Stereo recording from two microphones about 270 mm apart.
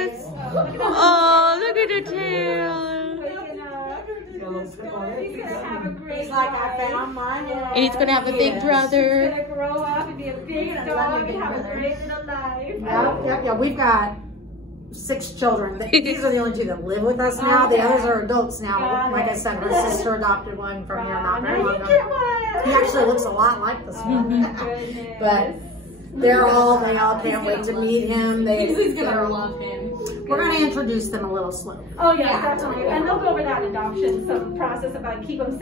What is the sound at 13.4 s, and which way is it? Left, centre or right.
A woman's voice, centre.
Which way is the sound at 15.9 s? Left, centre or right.
Centre.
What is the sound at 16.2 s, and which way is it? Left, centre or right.
A woman's voice, centre.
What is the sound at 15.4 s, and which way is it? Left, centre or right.
A woman's voice, centre.